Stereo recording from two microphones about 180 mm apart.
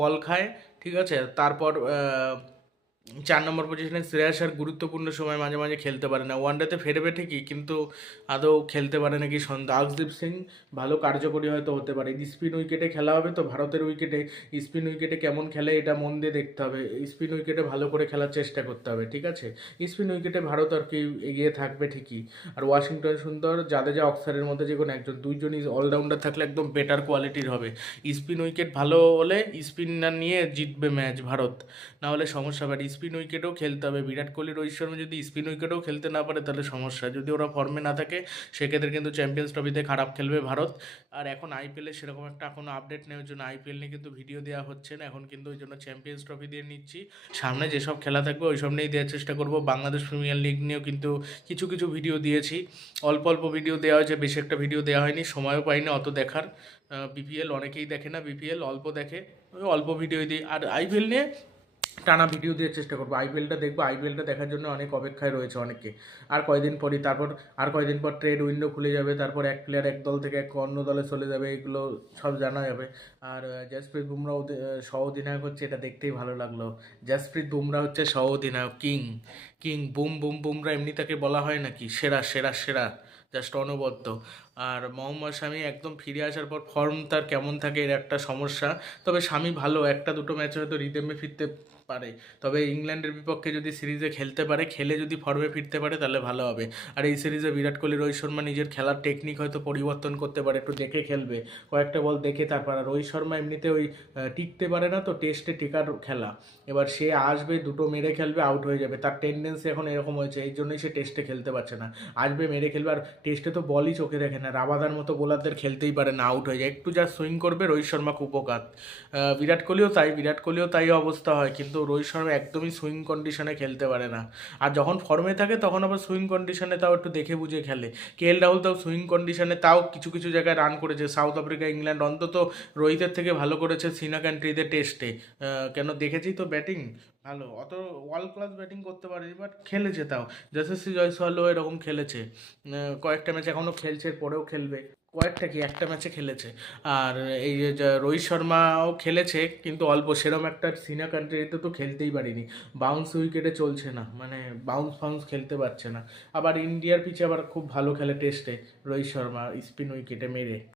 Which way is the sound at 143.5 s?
20° right (ahead or behind).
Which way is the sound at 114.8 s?
25° right (ahead or behind).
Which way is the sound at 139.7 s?
5° right (ahead or behind).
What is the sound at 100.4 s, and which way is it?
Speech, 25° right (ahead or behind).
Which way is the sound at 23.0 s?
25° right (ahead or behind).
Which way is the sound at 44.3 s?
Centre (ahead or behind).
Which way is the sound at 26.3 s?
10° right (ahead or behind).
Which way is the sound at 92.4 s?
5° left (ahead or behind).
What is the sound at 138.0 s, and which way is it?
Speech, 5° right (ahead or behind).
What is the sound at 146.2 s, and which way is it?
Speech, 10° right (ahead or behind).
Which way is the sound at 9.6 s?
25° right (ahead or behind).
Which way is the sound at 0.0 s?
Centre (ahead or behind).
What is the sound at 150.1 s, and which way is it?
Speech, 20° right (ahead or behind).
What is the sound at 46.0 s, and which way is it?
Speech, centre (ahead or behind).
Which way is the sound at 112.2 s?
30° right (ahead or behind).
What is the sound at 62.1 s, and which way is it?
Speech, 20° right (ahead or behind).